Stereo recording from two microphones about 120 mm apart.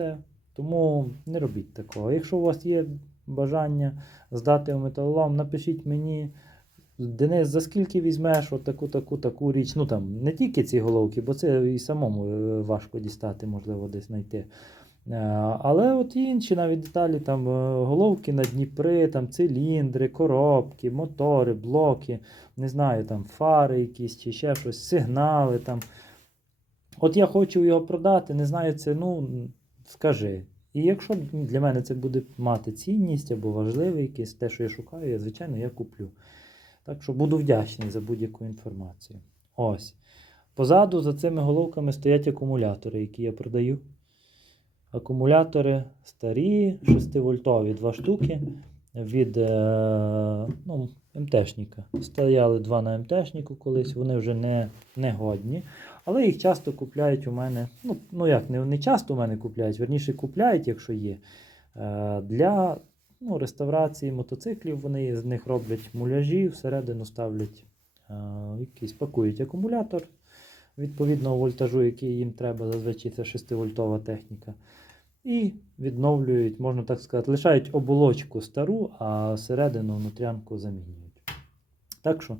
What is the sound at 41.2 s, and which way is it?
Speech, 50° right (ahead or behind).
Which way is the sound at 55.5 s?
20° right (ahead or behind).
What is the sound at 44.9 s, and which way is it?
Speech, 45° right (ahead or behind).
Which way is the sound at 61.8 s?
30° right (ahead or behind).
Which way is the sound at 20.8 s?
25° right (ahead or behind).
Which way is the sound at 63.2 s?
30° right (ahead or behind).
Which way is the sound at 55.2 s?
40° right (ahead or behind).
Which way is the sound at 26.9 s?
35° right (ahead or behind).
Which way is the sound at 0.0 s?
45° right (ahead or behind).